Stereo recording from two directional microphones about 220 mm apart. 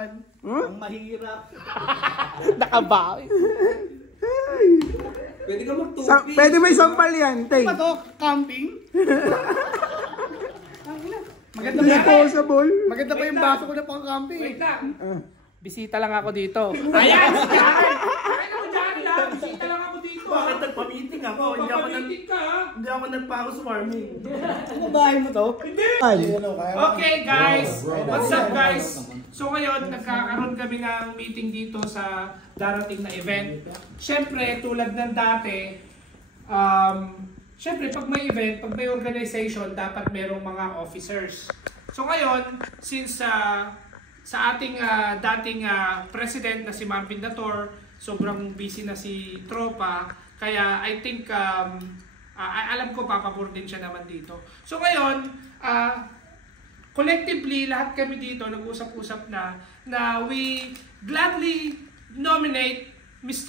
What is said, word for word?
Hmm? Ang mahirap. Nakabawi. Pwede ka magtupin. Sa pwede may sampal yan, tay. Ano ba to? Camping? Maganda ba disposable? Maganda pa yung baso ko na pang camping. Wait lang. Uh. Bisita lang ako dito. Ayan! Ayan ako dyan lang. Bisita lang ako dito. Bakit nagpa-meeting ako? Hindi ako nag- ka Hindi ako nagpa-housewarming. Ano bahay mo to? Hindi! Okay guys. What's up guys? So ngayon, nagkakaroon kami ng meeting dito sa darating na event. Siyempre, tulad ng dati, um, siyempre pag may event, pag may organization, dapat merong mga officers. So ngayon, since uh, sa ating uh, dating uh, president na si Ma'am Pindator, sobrang busy na si Tropa, kaya I think, um, uh, alam ko papabor din siya naman dito. So ngayon, uh, collectively, lahat kami dito nag-usap-usap na, na we gladly nominate Mister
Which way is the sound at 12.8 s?
5° right (ahead or behind).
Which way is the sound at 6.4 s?
10° left (ahead or behind).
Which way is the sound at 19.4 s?
20° left (ahead or behind).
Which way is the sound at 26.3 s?
20° left (ahead or behind).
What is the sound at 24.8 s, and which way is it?
Speech, 25° left (ahead or behind).